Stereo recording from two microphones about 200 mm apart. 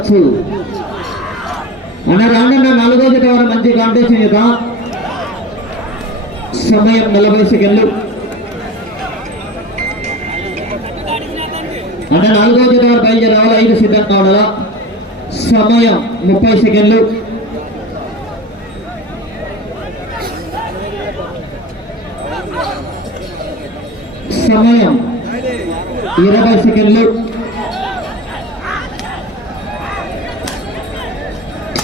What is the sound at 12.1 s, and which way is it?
A man's voice, 60° left (ahead or behind).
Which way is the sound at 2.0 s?
55° left (ahead or behind).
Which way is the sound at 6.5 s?
55° left (ahead or behind).